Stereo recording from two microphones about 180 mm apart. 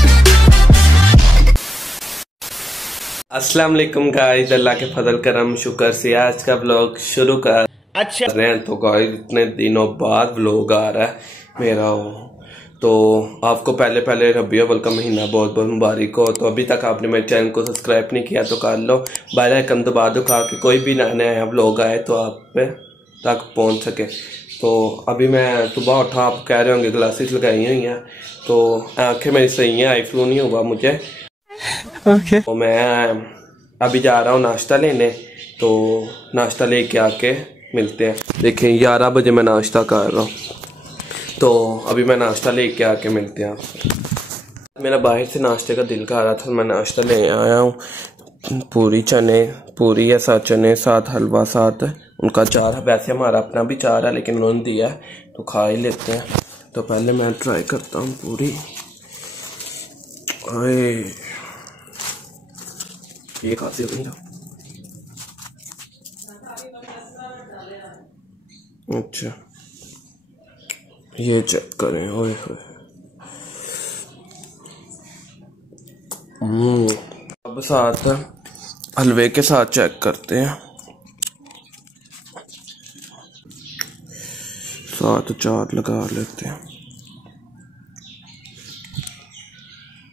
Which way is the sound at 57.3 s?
15° left (ahead or behind).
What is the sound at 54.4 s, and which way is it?
Speech, 30° left (ahead or behind).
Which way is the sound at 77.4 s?
10° left (ahead or behind).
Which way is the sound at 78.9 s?
5° right (ahead or behind).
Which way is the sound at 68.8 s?
10° left (ahead or behind).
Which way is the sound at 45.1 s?
10° left (ahead or behind).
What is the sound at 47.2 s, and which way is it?
Speech, 20° right (ahead or behind).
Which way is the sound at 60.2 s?
15° left (ahead or behind).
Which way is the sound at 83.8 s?
5° left (ahead or behind).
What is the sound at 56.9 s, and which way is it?
Speech, 35° left (ahead or behind).